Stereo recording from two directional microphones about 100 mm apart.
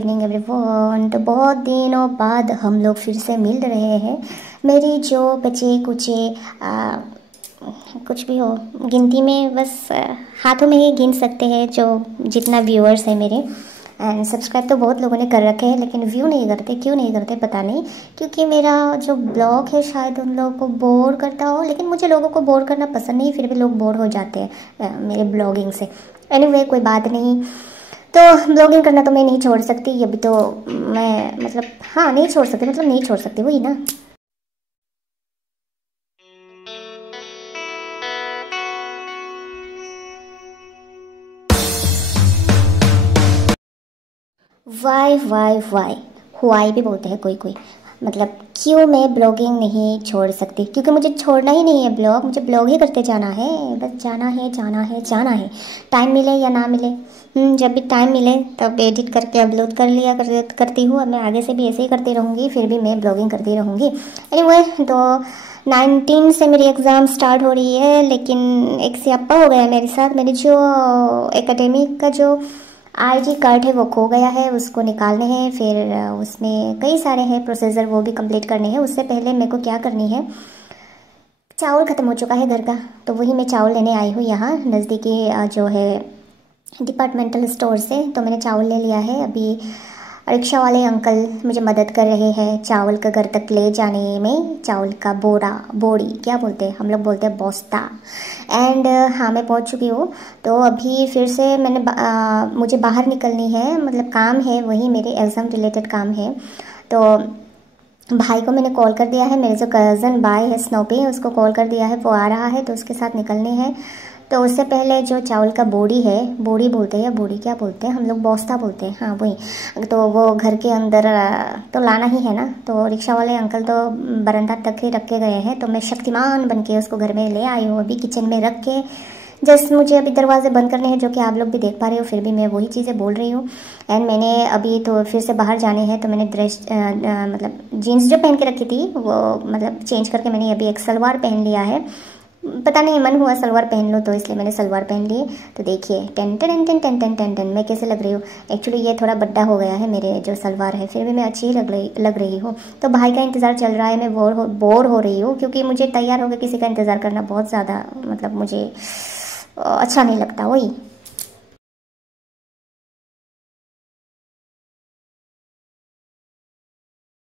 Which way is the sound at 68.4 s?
35° right (ahead or behind).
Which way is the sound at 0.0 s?
30° right (ahead or behind).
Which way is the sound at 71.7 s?
40° right (ahead or behind).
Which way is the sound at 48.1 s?
45° right (ahead or behind).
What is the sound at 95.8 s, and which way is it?
A woman's voice, 30° right (ahead or behind).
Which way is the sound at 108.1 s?
40° right (ahead or behind).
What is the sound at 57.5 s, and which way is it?
A woman's voice, 55° right (ahead or behind).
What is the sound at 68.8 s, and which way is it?
A woman's voice, 55° right (ahead or behind).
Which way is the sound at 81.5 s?
30° right (ahead or behind).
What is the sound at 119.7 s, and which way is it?
A woman's voice, 35° right (ahead or behind).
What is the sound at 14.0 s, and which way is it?
A woman's voice, 30° right (ahead or behind).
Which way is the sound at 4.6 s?
35° right (ahead or behind).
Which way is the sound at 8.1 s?
60° right (ahead or behind).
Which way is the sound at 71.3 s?
50° right (ahead or behind).